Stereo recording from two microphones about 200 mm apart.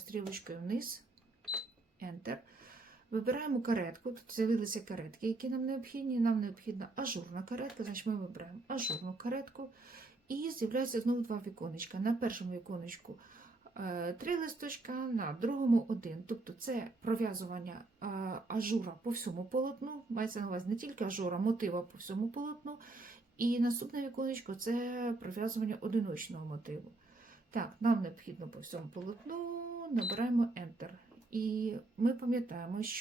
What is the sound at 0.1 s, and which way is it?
Speech, 45° right (ahead or behind).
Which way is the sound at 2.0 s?
45° right (ahead or behind).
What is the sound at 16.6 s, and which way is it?
A woman's voice, 45° right (ahead or behind).